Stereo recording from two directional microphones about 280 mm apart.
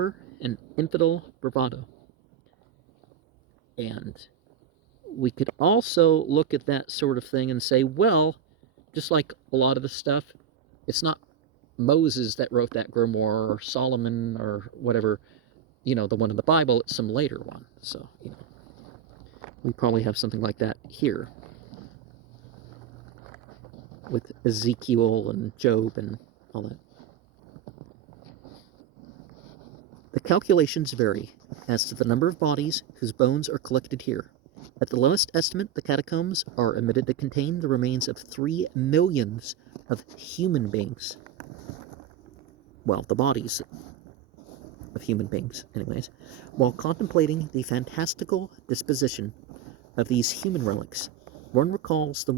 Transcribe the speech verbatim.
and infidel bravado. And we could also look at that sort of thing and say, well, just like a lot of the stuff, it's not Moses that wrote that grimoire, or Solomon, or whatever, you know, the one in the Bible, it's some later one. So, you know, we probably have something like that here with Ezekiel and Job and all that. The calculations vary as to the number of bodies whose bones are collected here. At the lowest estimate, the catacombs are admitted to contain the remains of three millions of human beings. Well, the bodies of human beings, anyways. While contemplating the fantastical disposition of these human relics, one recalls the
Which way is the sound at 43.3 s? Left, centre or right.
Left.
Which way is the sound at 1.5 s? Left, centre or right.
Left.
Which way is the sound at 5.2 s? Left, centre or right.
Left.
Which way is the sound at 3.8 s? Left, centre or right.
Left.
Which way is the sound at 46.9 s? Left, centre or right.
Left.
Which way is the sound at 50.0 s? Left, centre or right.
Left.